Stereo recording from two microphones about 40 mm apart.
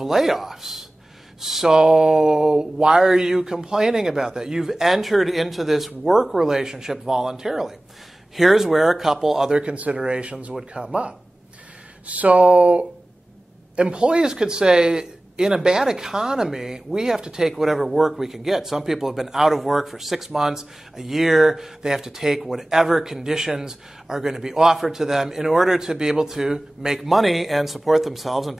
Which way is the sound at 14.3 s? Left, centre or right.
Centre.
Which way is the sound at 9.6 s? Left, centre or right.
Right.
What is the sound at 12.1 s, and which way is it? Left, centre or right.
Speech, right.